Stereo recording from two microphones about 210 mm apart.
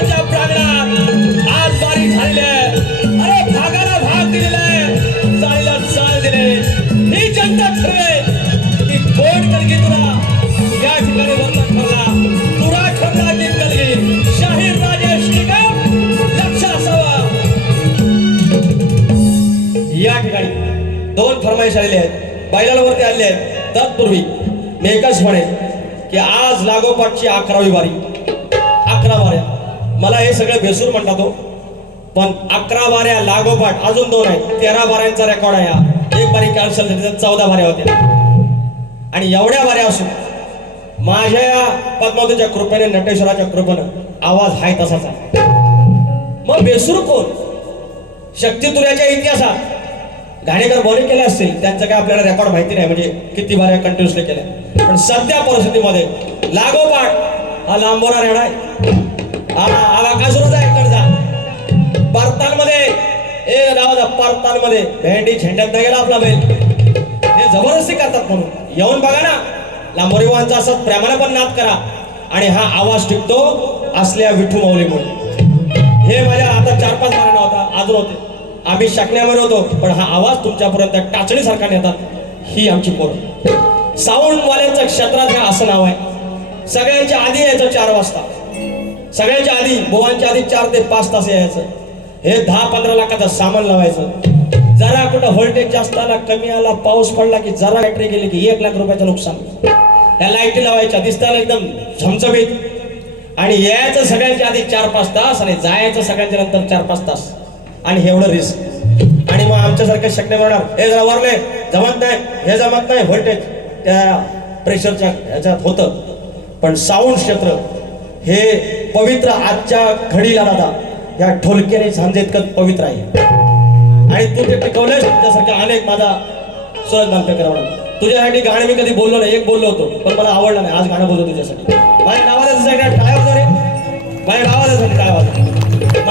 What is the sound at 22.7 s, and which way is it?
Music, 45° left (ahead or behind).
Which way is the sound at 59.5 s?
45° left (ahead or behind).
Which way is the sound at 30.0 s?
45° left (ahead or behind).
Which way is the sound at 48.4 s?
45° left (ahead or behind).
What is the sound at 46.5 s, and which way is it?
A man's voice, 45° left (ahead or behind).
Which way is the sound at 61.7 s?
45° left (ahead or behind).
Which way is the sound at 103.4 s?
45° left (ahead or behind).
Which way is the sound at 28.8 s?
45° left (ahead or behind).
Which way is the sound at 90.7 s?
45° left (ahead or behind).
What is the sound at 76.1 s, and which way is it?
A man's voice, 45° left (ahead or behind).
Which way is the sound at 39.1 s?
45° left (ahead or behind).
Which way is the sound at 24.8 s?
45° left (ahead or behind).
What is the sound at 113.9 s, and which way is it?
A man's voice, 45° left (ahead or behind).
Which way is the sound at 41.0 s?
45° left (ahead or behind).